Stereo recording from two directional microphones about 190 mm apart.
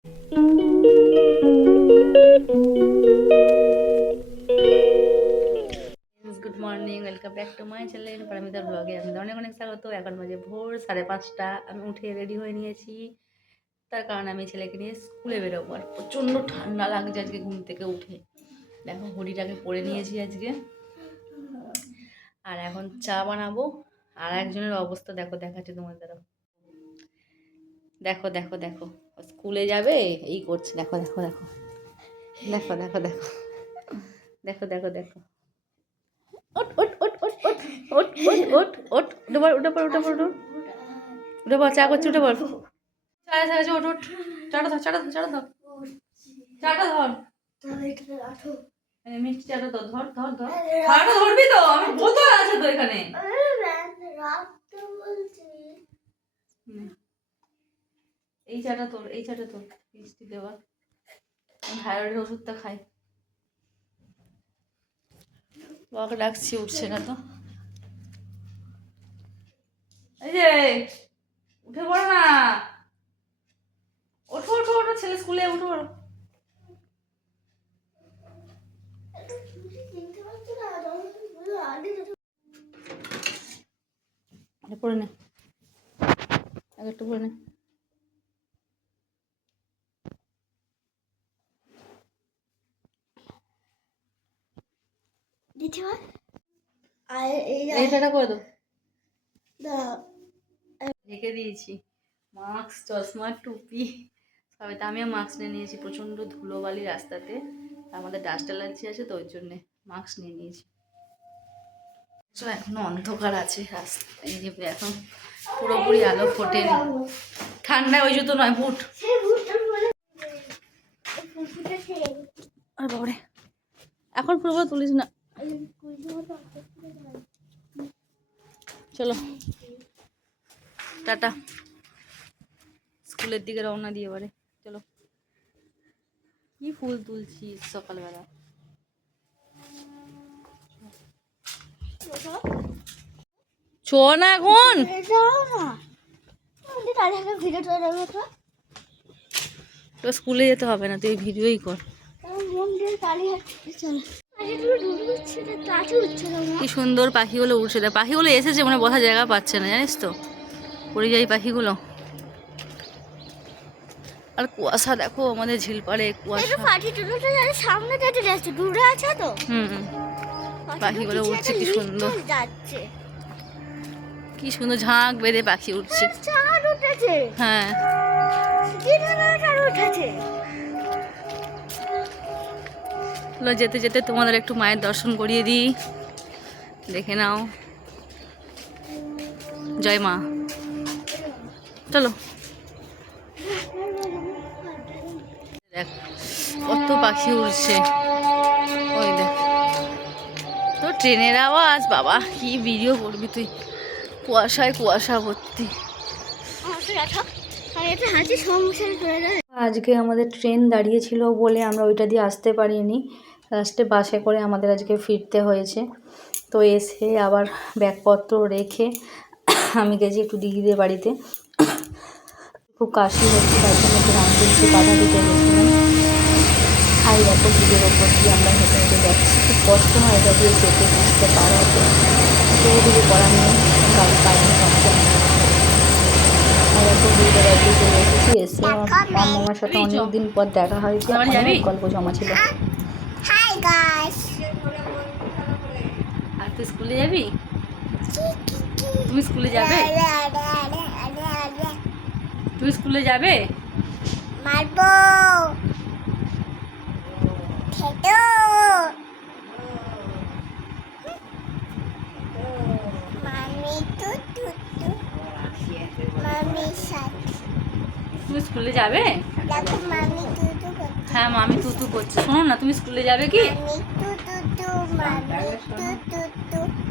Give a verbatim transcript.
Good morning, welcome back to my channel পারমিতার ব্লগে আপনাদের অনেক অনেক স্বাগত। এখন বাজে ভোর সাড়ে পাঁচটা। আমি উঠে রেডি হয়ে নিয়েছি, তার কারণ আমি ছেলেকে নিয়ে স্কুলে বেরোবো। আর প্রচণ্ড ঠান্ডা লাগছে আজকে ঘুম থেকে উঠে। দেখো হুডিটাকে পরে নিয়েছি আজকে। আর এখন চা বানাবো। আর একজনের অবস্থা দেখো, দেখাচ্ছি তোমাদের। দেখো দেখো দেখো স্কুলে যাবে এই করছে। দেখো দেখো দেখো দেখো দেখো দেখো দেখো দেখো দেখো ওট ওট ওট ওট ওট ওট ওট ওট উঠে পড় উঠে পড় উঠে পড় উঠে পড় চা করছি, উঠে পড়। চা চা চা ওট ওট চাটা ধর চাটা ধর চাটা ধর চাটা ধর মিষ্টি চাটা ধর ধর ধর ধর চাটা ধরবি তো? আমি বোতল আছে তো এখানে। এই চাটা তোর, এই চাটা তোর মিষ্টি দেওয়া। আমি থাইরয়েডের ওষুধটা খাই। বাবাকে ডাকছি, উঠছে না তো। এই যে উঠে পড়ো না, ওঠো ওঠো ওঠো, ছেলে স্কুলে উঠে পড়ো। পড়ে নে, একটু পড়ে নে। রেখে দিয়েছি মাস্ক, চশমা, টুপি সবাই। তো আমিও মাস্ক নিয়ে নিয়েছি। প্রচণ্ড ধুলোবালি রাস্তাতে, আমাদের ডাস্ট অ্যালার্জি আছে তো ওই জন্যে মাস্ক নিয়ে নিয়েছি। এখনো অন্ধকার আছে রাস্তা, এই যে এখন পুরোপুরি আলো ফোটেনি। ঠান্ডায় ওই জুতো নয়, বুট। আর বাবারে এখন পুরোপুরি তুলিস না। চলো টাটা, স্কুলের দিকে রওনা দিয়ে এবারে। চলো। কি ফুল তুলছি সকালবেলা। চ না এখন স্কুলে যেতে হবে না, তুই ভিডিওই কর। কি সুন্দর পাখিগুলো উঠছে। দেখ পাখিগুলো এসেছে, মানে বসার জায়গা পাচ্ছে না, জানিস তো পরিযায়ী পাখিগুলো। আর কুয়াশা দেখো আমাদের ঝিলপাড়ে, কুয়াশা। সামনে দূরে আছে তো, হুম পাখিগুলো উঠছে কি সুন্দর, কি সুন্দর ঝাঁক বেঁধে পাখি উঠছে। হ্যাঁ যেতে যেতে তোমাদের একটু মায়ের দর্শন করিয়ে দিই, দেখে নাও। জয় মা। চলো। দেখ কত পাখি উড়ছে, ওই দেখ তো ট্রেনের আওয়াজ। বাবা কি ভিডিও করবি তুই, কুয়াশায় কুয়াশা ভর্তি। আজকে আমাদের ট্রেন দাঁড়িয়েছিল বলে আমরা ওইটা দিয়ে আসতে পারিনি, লাস্টে বাসে করে আমাদের আজকে ফিরতে হয়েছে। তো এসে আবার ব্যাগপত্র রেখে আমি গেছি একটু দিদিদের বাড়িতে। খুব কাশি হচ্ছে, তার জন্য একটু রামপুরকে বাধা দিতে গেছিলাম। আর এত ভিড়ের ওপর দিয়ে আমরা হেঁটে হেঁটে যাচ্ছি, খুব কষ্ট হয় এটা দিয়ে যেতে বুঝতে পারা হতো। তো এদিকে করার নেই, গাড়ি পাইনি পাচ্ছে। আর এত ভিড়ের বাড়িতে চলে এসেছি। এসে আমার সাথে অনেকদিন পর দেখা হয়েছে, অনেক গল্প জমা ছিল। আর তুই স্কুলে যাবি? তুমি স্কুলে যাবে? তুই স্কুলে যাবে? মারবো খেতো। মামি তো টুটু মামির সাথে। তুমি স্কুলে যাবে? দেখো মামি টুটু করছে। হ্যাঁ মামি টুটু করছে। শোনো না, তুমি স্কুলে যাবে কি? মামি টুটু মামি টুটু।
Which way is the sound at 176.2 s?
15° left (ahead or behind).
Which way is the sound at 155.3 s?
40° left (ahead or behind).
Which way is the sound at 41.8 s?
5° left (ahead or behind).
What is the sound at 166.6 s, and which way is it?
A woman's voice, 25° left (ahead or behind).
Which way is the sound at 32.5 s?
20° right (ahead or behind).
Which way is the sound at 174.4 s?
5° left (ahead or behind).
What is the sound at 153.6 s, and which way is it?
Speech, 20° left (ahead or behind).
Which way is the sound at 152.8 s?
30° left (ahead or behind).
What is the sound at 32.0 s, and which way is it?
Music, 20° left (ahead or behind).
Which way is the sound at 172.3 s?
25° left (ahead or behind).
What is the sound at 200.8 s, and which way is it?
A woman's voice, centre (ahead or behind).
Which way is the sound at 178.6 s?
15° left (ahead or behind).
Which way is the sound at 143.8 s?
20° left (ahead or behind).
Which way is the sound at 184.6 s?
5° left (ahead or behind).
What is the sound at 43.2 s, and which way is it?
Female singing, centre (ahead or behind).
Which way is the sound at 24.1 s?
10° left (ahead or behind).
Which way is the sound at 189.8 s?
Centre (ahead or behind).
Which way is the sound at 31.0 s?
5° right (ahead or behind).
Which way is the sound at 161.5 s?
5° left (ahead or behind).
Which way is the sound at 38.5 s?
15° right (ahead or behind).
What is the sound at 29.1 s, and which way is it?
A woman's voice, 5° right (ahead or behind).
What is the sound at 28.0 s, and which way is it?
Female singing, centre (ahead or behind).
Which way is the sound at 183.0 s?
10° left (ahead or behind).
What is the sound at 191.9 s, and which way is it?
Speech, 10° left (ahead or behind).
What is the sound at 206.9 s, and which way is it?
Speech, 25° left (ahead or behind).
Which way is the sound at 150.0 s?
5° left (ahead or behind).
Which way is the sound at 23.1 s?
5° left (ahead or behind).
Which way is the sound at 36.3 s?
20° right (ahead or behind).